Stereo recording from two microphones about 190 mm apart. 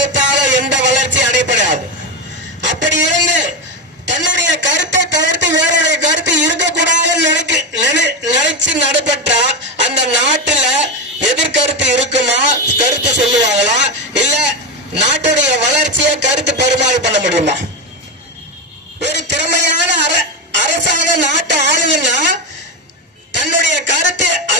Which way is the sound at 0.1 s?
70° right (ahead or behind).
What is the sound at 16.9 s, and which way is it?
Radio, 65° right (ahead or behind).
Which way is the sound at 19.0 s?
65° right (ahead or behind).